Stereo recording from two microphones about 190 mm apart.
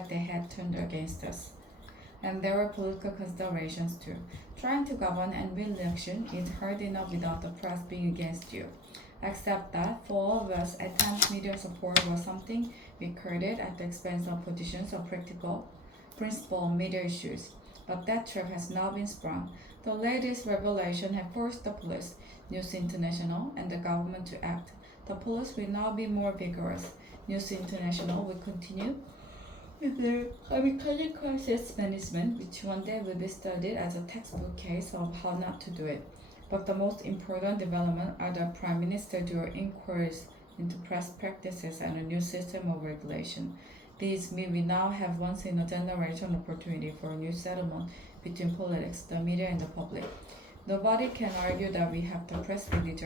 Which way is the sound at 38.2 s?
60° right (ahead or behind).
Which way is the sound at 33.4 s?
60° right (ahead or behind).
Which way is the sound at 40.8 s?
65° right (ahead or behind).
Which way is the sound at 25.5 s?
60° right (ahead or behind).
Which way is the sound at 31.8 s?
55° right (ahead or behind).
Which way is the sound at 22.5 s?
60° right (ahead or behind).